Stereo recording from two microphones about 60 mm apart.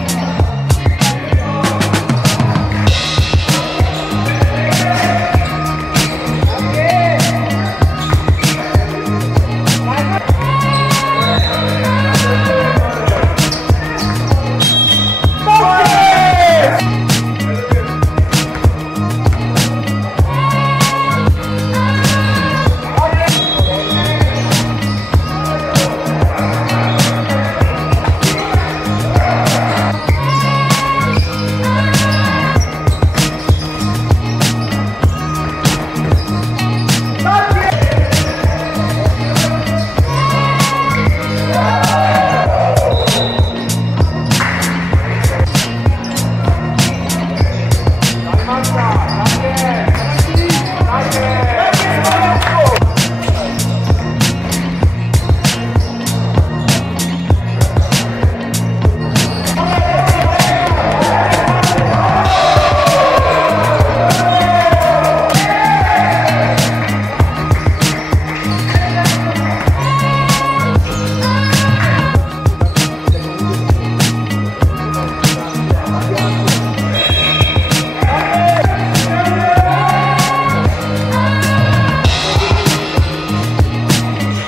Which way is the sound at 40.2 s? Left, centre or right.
Centre.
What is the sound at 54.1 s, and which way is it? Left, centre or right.
Music, centre.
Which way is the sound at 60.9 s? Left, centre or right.
Centre.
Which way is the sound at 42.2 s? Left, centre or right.
Centre.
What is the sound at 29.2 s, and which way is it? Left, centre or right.
Music, centre.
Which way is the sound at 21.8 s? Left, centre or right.
Centre.